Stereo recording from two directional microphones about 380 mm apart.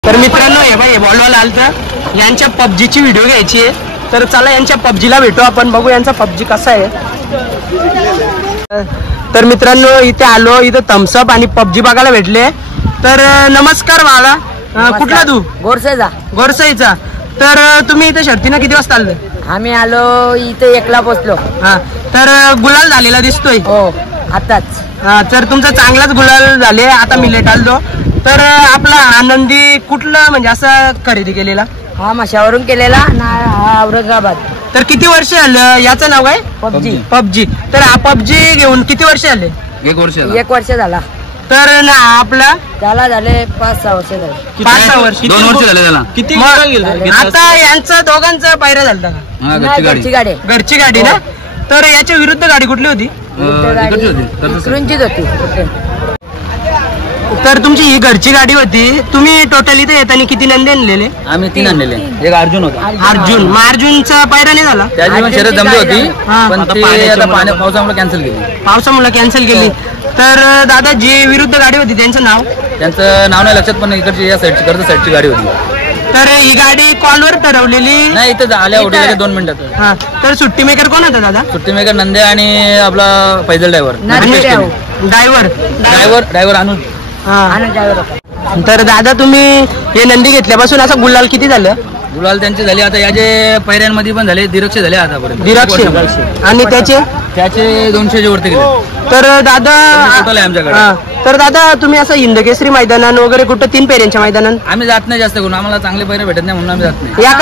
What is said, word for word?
तर मित्रांनो हे बाई बॉलवाला आलतं, यांच्या पबजीची व्हिडिओ घ्यायची आहे, तर चला यांच्या पबजीला भेटू आपण, बघू यांचा पबजी कसा आहे। तर मित्रांनो इथे आलो, इथं थम्सअप आणि पबजी बघायला भेटले। तर नमस्कार मला, कुठला तू? गोरसाईचा। गोरसाईचा। तर तुम्ही इथे शर्तीनं किती वाजता आले? आम्ही आलो इथे एकला पोहोचलो। हा, तर गुलाल झालेला दिसतोय। हो आताच। हा, तर तुमचा चांगलाच गुलाल झाले, आता मी लेट आलो। तर आपला आनंदी कुठला म्हणजे असा खरेदी केलेला? हा माशावरून केलेला ना, औरंगाबाद। तर किती वर्ष आलं याचं नाव काय? पबजी। पबजी। तर हा पबजी घेऊन किती वर्ष आले? एक वर्ष एक वर्ष झाला। तर ना आपला त्याला झाले पाच सहा वर्ष झाले। पाच सहा वर्ष दोन वर्ष झाले त्याला। किती आता यांचं दोघांचा पायरा झालता का? घरची गाडी। घरची गाडी ना। तर याच्या विरुद्ध गाडी कुठली होती? होती। तर तुमची ही घरची गाडी होती। तुम्ही टोटल इथे येताना किती नंदी आणलेले? आम्ही तीन आणलेले, एक अर्जुन होता। अर्जुन, मग अर्जुनचा पायरा नाही झाला? त्याची शर्यत जमली होती पण पाण्या पावसामुळे कॅन्सल केली। पावसामुळे कॅन्सल केली। तर दादा जी विरुद्ध गाडी होती त्यांचं नाव? त्यांचं नाव नाही लक्षात, पण इकडची या साईडची कर्ज साईडची गाडी होती। तर ही गाडी कॉलवर ठरवलेली नाही, इथं आल्या उठल्या दोन मिनिटात। हा, तर सुट्टी मेकर कोण होता दादा? सुट्टी मेकर नंदे आणि आपला Faizal driver. Driver driver driver अनुज। हा, तर दादा तुम्ही हे नंदी घेतल्यापासून असं गुलाल किती झालं? गुलाल त्यांचे झाले आता याचे पैऱ्यांमध्ये पण झाले, दीडशे झाले आतापर्यंत। दीडशे आणि त्याचे त्याचे दोनशे वरती गेले। तर दादा टोटल आहे आमच्याकडे। तर दादा तुम्ही असं हिंदकेसरी मैदानात वगैरे कुठं तीन पेऱ्यांच्या मैदानात? आम्ही जात नाही जास्त करून, आम्हाला चांगले पैरे भेटत नाही म्हणून आम्ही जात नाही।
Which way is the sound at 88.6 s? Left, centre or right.
Centre.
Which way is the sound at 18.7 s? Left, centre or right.
Centre.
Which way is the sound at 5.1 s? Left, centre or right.
Centre.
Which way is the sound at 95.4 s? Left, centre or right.
Centre.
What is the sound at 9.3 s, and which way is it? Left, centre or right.
A man's voice, centre.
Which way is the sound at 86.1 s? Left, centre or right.
Centre.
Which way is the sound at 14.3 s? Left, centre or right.
Centre.